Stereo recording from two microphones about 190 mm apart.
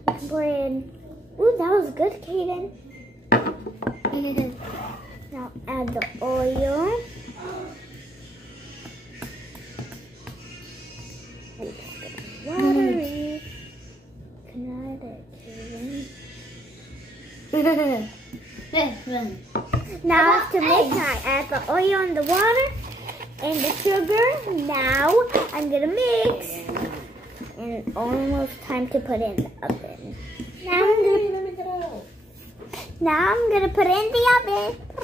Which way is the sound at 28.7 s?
10° right (ahead or behind).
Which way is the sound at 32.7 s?
Centre (ahead or behind).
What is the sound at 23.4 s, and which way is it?
Speech, 20° right (ahead or behind).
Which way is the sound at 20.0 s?
5° right (ahead or behind).